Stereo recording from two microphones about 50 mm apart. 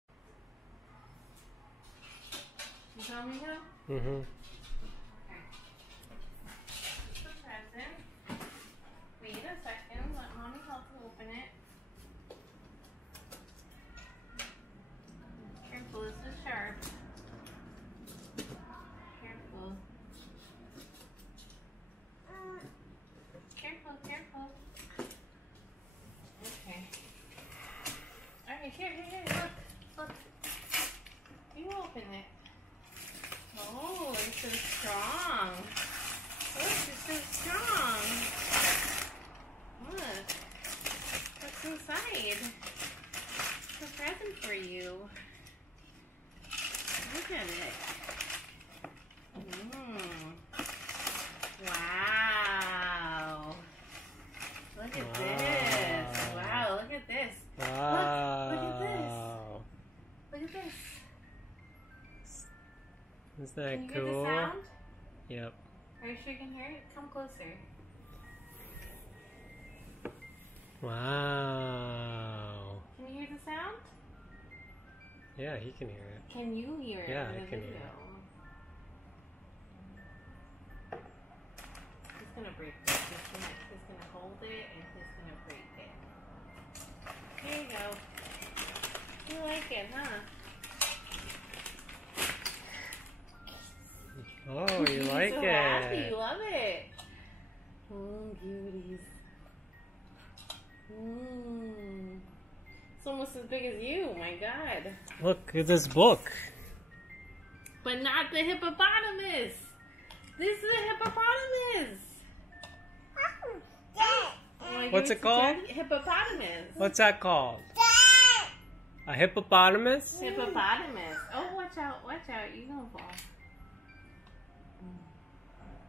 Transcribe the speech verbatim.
You tell me now? Mm-hmm. Okay. This is the present. Wait a second. Let Mommy help open it. Careful, this is sharp. Careful. Careful, careful. Okay. Alright, here, here, here, look. Look. You open it. Oh, it's so strong. Look, it's so strong. Look. What's inside? It's a present for you. Look at it. Mmm. Wow. Look at wow. this. Wow, look at this. Wow. Look, look at this. Look at this. Is that can you cool? Hear the sound? Yep. Are you sure you can hear it? Come closer. Wow. Can you hear the sound? Yeah, he can hear it. Can you hear it? Yeah, I can video? hear it. He's gonna break it. He's gonna, he's gonna hold it and he's gonna break it. Here you go. You like it, huh? Oh, you like so it. Happy. You love it. Oh, beauties. Mm. It's almost as big as you. Oh my God. Look at this book. But not the hippopotamus. This is a hippopotamus. What's it called? Hippopotamus. What's that called? A hippopotamus? Hippopotamus. Oh, watch out. Watch out. You're going to fall.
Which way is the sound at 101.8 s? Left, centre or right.
Left.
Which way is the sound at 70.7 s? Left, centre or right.
Left.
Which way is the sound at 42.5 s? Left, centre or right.
Left.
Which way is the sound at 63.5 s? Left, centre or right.
Left.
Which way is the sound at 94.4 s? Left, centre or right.
Left.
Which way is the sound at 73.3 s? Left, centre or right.
Left.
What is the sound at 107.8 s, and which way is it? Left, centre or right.
A woman's voice, left.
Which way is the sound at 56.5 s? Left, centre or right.
Left.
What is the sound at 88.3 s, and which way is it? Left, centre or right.
Typewriter, left.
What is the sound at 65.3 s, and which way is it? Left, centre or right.
A man's voice, left.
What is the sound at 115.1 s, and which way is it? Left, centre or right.
A woman's voice, left.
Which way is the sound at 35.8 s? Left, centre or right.
Centre.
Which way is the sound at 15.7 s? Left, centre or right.
Left.